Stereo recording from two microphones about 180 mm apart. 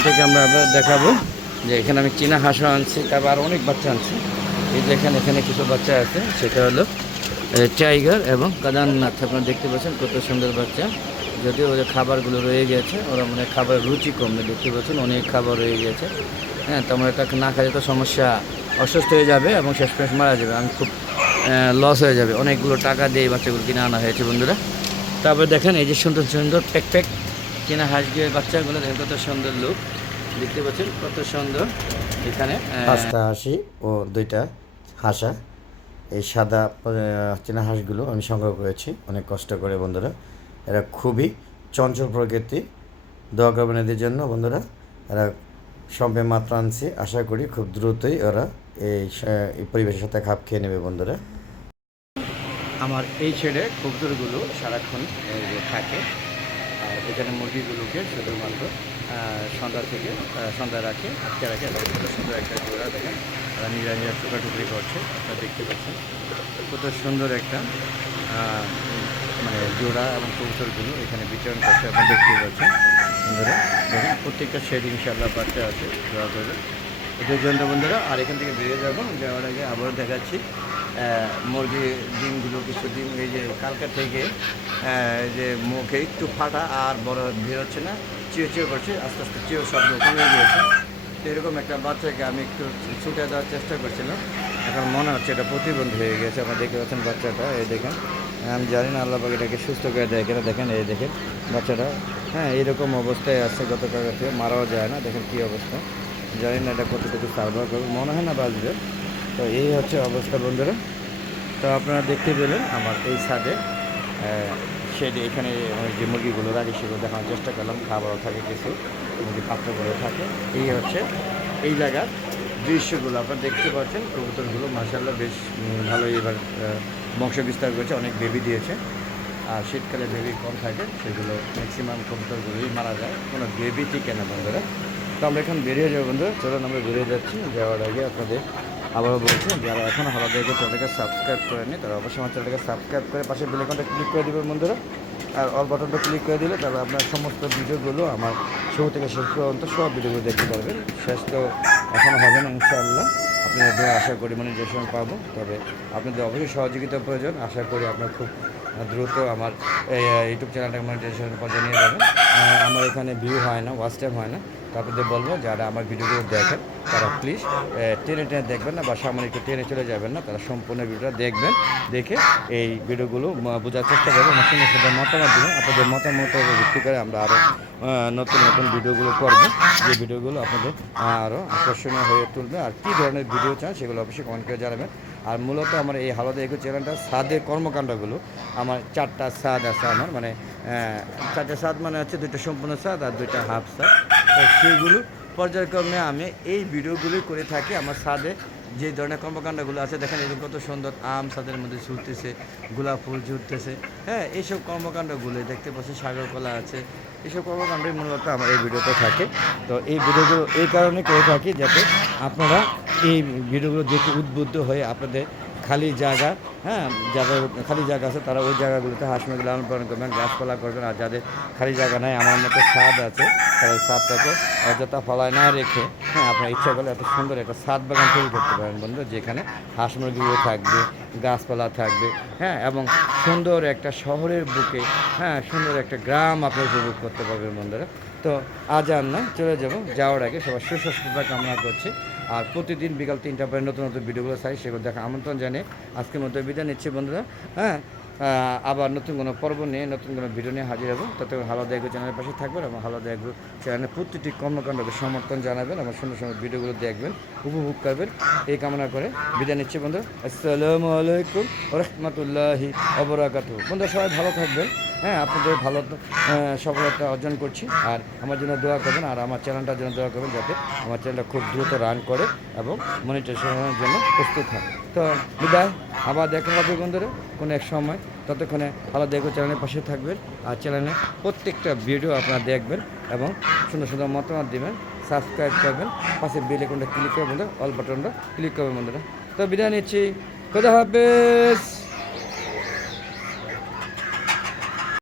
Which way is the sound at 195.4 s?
Centre (ahead or behind).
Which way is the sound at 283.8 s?
Centre (ahead or behind).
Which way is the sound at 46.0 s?
30° left (ahead or behind).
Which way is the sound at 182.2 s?
5° right (ahead or behind).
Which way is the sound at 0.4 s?
30° right (ahead or behind).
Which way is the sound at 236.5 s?
20° right (ahead or behind).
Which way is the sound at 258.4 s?
Centre (ahead or behind).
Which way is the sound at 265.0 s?
5° right (ahead or behind).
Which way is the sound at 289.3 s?
5° right (ahead or behind).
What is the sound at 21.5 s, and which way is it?
Speech, 5° right (ahead or behind).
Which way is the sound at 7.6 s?
Centre (ahead or behind).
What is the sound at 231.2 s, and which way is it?
Speech, centre (ahead or behind).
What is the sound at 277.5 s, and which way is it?
Speech, 5° right (ahead or behind).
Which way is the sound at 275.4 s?
Centre (ahead or behind).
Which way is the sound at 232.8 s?
25° right (ahead or behind).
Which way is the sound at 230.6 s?
20° right (ahead or behind).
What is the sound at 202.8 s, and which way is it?
Speech, centre (ahead or behind).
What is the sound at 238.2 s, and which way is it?
Speech, centre (ahead or behind).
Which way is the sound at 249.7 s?
Centre (ahead or behind).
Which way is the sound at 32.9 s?
35° left (ahead or behind).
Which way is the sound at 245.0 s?
Centre (ahead or behind).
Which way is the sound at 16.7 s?
10° left (ahead or behind).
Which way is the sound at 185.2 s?
5° right (ahead or behind).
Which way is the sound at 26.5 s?
5° left (ahead or behind).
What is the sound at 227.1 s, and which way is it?
Speech, centre (ahead or behind).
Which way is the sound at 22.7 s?
Centre (ahead or behind).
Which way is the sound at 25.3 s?
30° right (ahead or behind).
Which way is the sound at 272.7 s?
5° right (ahead or behind).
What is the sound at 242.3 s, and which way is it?
Speech, centre (ahead or behind).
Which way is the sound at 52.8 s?
Centre (ahead or behind).